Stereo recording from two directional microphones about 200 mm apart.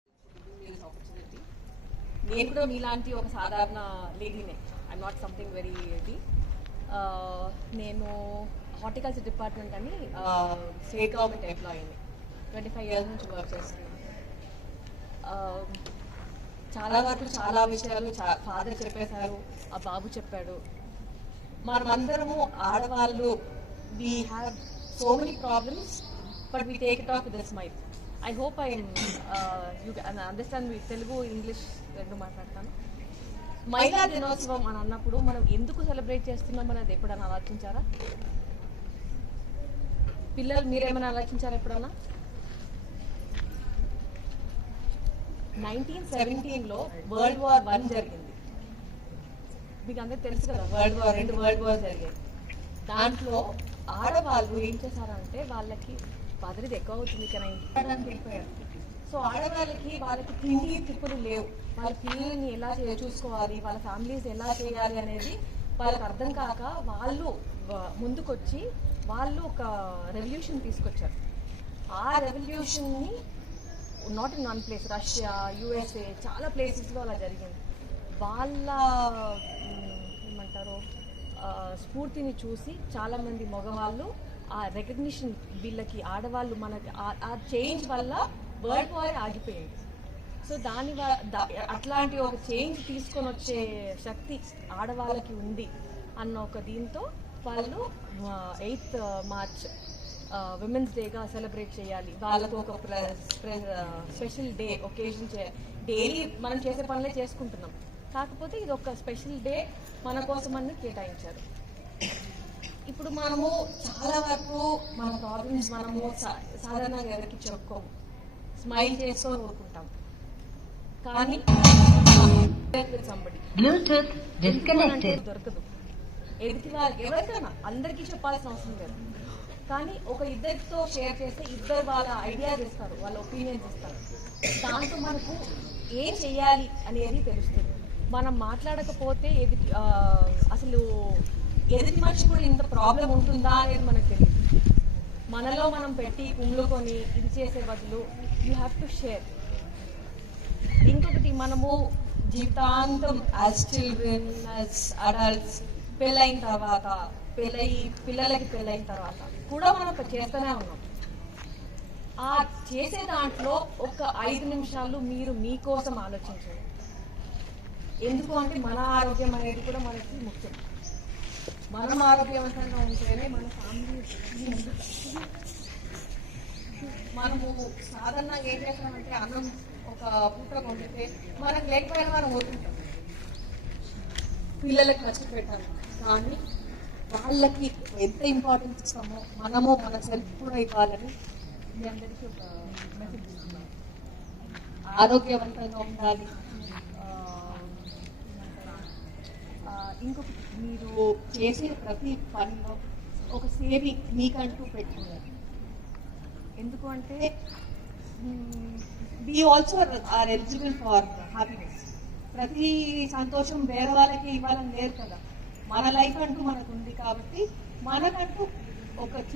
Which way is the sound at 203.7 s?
35° right (ahead or behind).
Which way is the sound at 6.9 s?
5° left (ahead or behind).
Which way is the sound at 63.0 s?
25° left (ahead or behind).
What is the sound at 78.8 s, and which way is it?
Speech, 25° left (ahead or behind).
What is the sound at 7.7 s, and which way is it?
Mantra, 15° right (ahead or behind).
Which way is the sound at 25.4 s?
5° left (ahead or behind).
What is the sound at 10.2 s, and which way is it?
A woman's voice, 30° left (ahead or behind).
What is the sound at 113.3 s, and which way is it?
A woman's voice, 25° left (ahead or behind).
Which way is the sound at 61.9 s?
Centre (ahead or behind).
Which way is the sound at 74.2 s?
5° left (ahead or behind).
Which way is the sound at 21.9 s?
35° left (ahead or behind).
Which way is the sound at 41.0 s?
Centre (ahead or behind).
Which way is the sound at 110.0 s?
Centre (ahead or behind).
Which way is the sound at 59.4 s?
30° left (ahead or behind).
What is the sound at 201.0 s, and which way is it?
A woman's voice, 35° right (ahead or behind).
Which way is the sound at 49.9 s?
Centre (ahead or behind).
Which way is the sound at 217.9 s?
35° right (ahead or behind).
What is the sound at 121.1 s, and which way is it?
Music, 25° left (ahead or behind).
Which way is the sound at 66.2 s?
5° left (ahead or behind).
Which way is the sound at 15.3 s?
5° left (ahead or behind).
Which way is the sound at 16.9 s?
30° left (ahead or behind).